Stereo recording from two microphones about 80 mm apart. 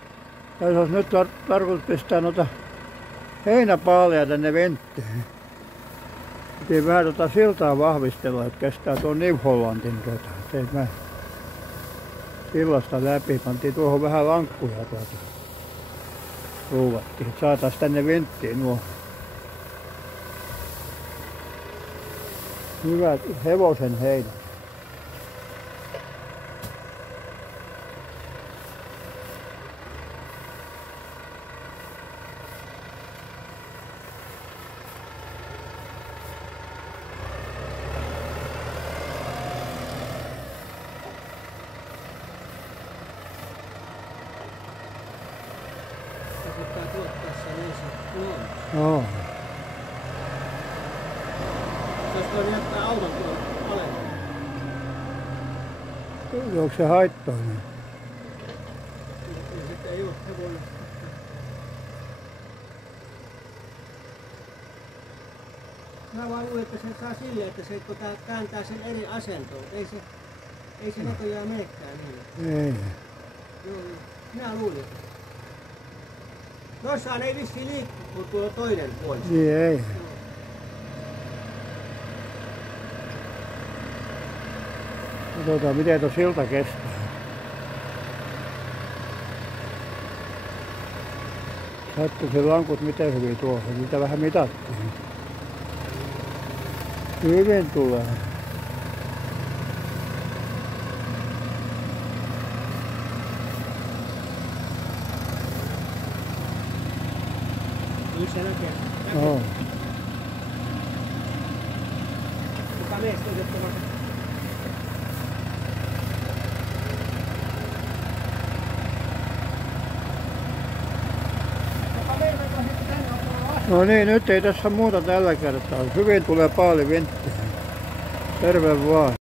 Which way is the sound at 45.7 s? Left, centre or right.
Centre.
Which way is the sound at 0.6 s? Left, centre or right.
Centre.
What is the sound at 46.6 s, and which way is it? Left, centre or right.
Vehicle, centre.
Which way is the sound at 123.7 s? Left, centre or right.
Centre.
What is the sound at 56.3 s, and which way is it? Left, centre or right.
Speech, centre.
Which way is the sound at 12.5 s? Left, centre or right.
Centre.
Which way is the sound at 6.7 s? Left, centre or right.
Left.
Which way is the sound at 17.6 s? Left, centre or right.
Centre.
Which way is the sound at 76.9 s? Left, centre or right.
Left.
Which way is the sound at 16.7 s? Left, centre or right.
Centre.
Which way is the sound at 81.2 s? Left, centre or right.
Centre.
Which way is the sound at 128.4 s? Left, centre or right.
Centre.